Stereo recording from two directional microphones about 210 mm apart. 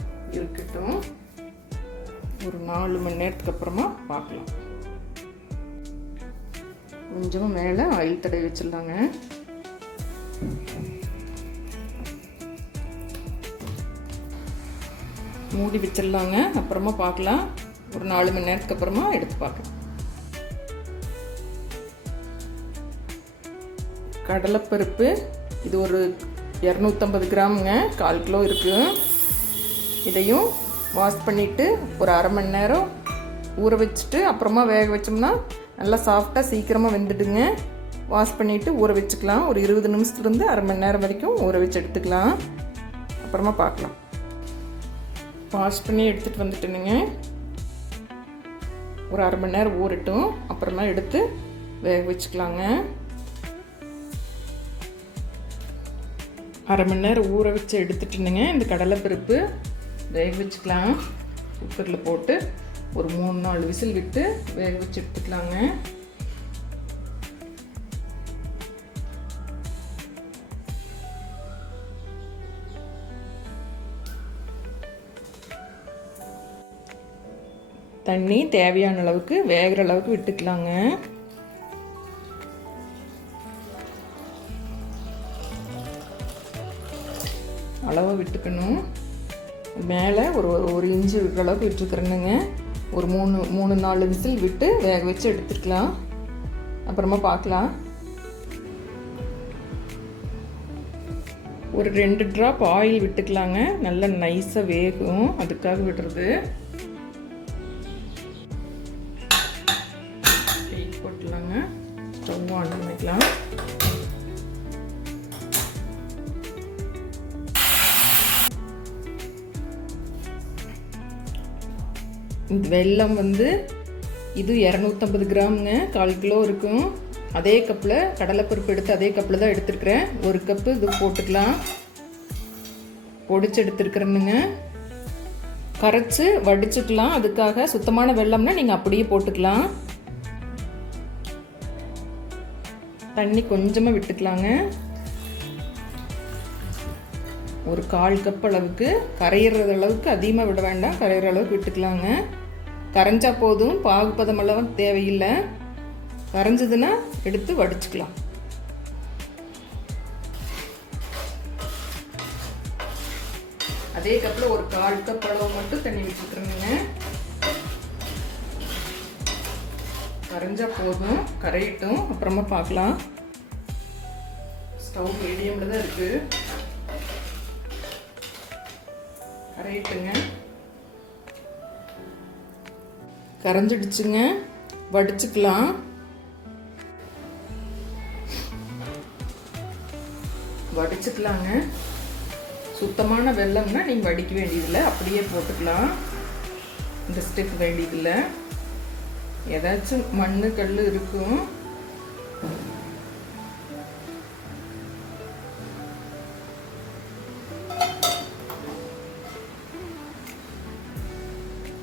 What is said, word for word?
இருக்கட்டும். ஒரு நாலு மணி நேரத்துக்கு அப்புறமா பார்க்கலாம். கொஞ்சமாக மேலே ஆயில் தடவி வச்சிடலாங்க. மூடி வச்சிடலாங்க. அப்புறமா பார்க்கலாம். ஒரு நாலு மணி நேரத்துக்கு அப்புறமா எடுத்து பார்க்கலாம். கடலைப்பருப்பு இது ஒரு இரநூத்தம்பது கிராமுங்க, கால் கிலோ இருக்குது. இதையும் வாஷ் பண்ணிவிட்டு ஒரு அரை மணி நேரம் ஊற வச்சுட்டு அப்புறமா வேக வச்சோம்னா நல்லா சாஃப்டாக சீக்கிரமாக வெந்துடுங்க. வாஷ் பண்ணிவிட்டு ஊற வச்சுக்கலாம். ஒரு இருபது நிமிஷத்துலேருந்து அரை மணி நேரம் வரைக்கும் ஊற வச்சு எடுத்துக்கலாம். அப்புறமா பார்க்கலாம். வாஷ் பண்ணி எடுத்துகிட்டு வந்துட்டேனுங்க. ஒரு அரை மணி நேரம் ஊறட்டும், அப்புறமா எடுத்து வேக வச்சுக்கலாங்க. அரை மணி நேரம் ஊற வச்சு எடுத்துட்டுனுங்க. இந்த கடலைப்பருப்பு வேக வச்சுக்கலாம். குக்கரில் போட்டு ஒரு மூணு நாலு விசில் விட்டு வேக வச்சு எடுத்துக்கலாங்க. தண்ணி தேவையான அளவுக்கு வேகிற அளவுக்கு விட்டுக்கலாங்க. அளவாக விட்டுக்கணும். மேலே ஒரு ஒரு இன்ச்சு இருக்கிற அளவுக்கு விட்டுருக்குறேனுங்க. ஒரு மூணு மூணு நாலு விசில் விட்டு வேக வச்சு எடுத்துக்கலாம். அப்புறமா பார்க்கலாம். ஒரு ரெண்டு ட்ராப் ஆயில் விட்டுக்கலாங்க. நல்லா நைஸாக வேகும், அதுக்காக விடுறது. போட்டுலாங்க. ஸ்டவ் ஆன் பண்ணிக்கலாம். இந்த வெல்லம் வந்து இது இரநூத்தம்பது கிராமுங்க, கால் கிலோ இருக்கும். அதே கப்பில் கடலைப்பருப்பு எடுத்து அதே கப்பில் தான் எடுத்துருக்கிறேன். ஒரு கப்பு இது போட்டுக்கலாம். பொடிச்சு எடுத்துருக்குறேனுங்க. கரைச்சி வடிச்சுக்கலாம். அதுக்காக சுத்தமான வெல்லம்னா நீங்கள் அப்படியே போட்டுக்கலாம். தண்ணி கொஞ்சமாக விட்டுக்கலாங்க. ஒரு கால் கப் அளவுக்கு, கரையிற அளவுக்கு அதிகமாக விட வேண்டாம், கரையிற அளவுக்கு விட்டுக்கலாங்க. கரைஞ்சா போதும், பாகுபதமெல்லாம் தேவையில்லை. கரைஞ்சதுன்னா எடுத்து வடிச்சுக்கலாம். அதே கப்பில் ஒரு கால் கப் அளவு மட்டும் தண்ணி விட்டுக்கிறேங்க. கரைஞ்சா போதும், கரையிட்டும், அப்புறமா பார்க்கலாம். ஸ்டவ் மீடியமில் தான் இருக்குது. கரையிட்டுங்க. கரைஞ்சிடுச்சுங்க. வடிச்சுக்கலாம். வடிச்சுக்கலாங்க. சுத்தமான வெல்லம்னா நீங்கள் வடிக்க வேண்டியதில்லை, அப்படியே போட்டுக்கலாம். இந்த ஸ்டெப் வேண்டியதில்லை. ஏதாச்சும் மண் கல் இருக்கும்.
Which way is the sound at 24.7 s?
25° right (ahead or behind).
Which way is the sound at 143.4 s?
40° left (ahead or behind).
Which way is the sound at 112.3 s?
Centre (ahead or behind).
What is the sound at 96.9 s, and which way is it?
Speech, 20° left (ahead or behind).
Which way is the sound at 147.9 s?
45° left (ahead or behind).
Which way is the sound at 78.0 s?
35° left (ahead or behind).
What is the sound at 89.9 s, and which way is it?
Speech, 25° left (ahead or behind).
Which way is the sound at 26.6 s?
20° right (ahead or behind).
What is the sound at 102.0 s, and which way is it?
A woman's voice, 35° left (ahead or behind).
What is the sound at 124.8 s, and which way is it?
Speech, 40° left (ahead or behind).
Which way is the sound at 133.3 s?
45° left (ahead or behind).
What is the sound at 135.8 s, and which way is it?
Speech, 30° left (ahead or behind).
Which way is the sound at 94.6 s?
20° left (ahead or behind).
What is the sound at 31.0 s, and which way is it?
Speech, 20° right (ahead or behind).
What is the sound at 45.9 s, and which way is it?
Speech, 25° right (ahead or behind).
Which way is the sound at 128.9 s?
45° left (ahead or behind).